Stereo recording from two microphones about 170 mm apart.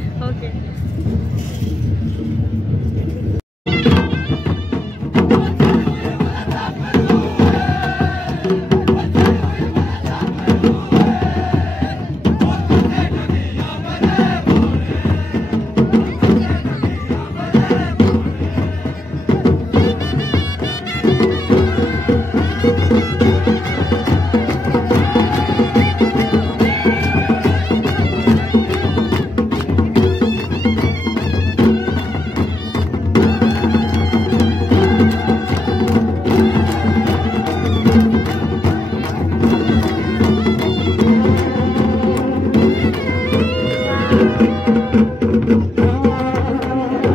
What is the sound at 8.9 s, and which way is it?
Music, 5° left (ahead or behind).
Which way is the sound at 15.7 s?
25° left (ahead or behind).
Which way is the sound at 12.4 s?
15° left (ahead or behind).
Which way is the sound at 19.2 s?
25° left (ahead or behind).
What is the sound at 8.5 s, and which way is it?
Music, 25° left (ahead or behind).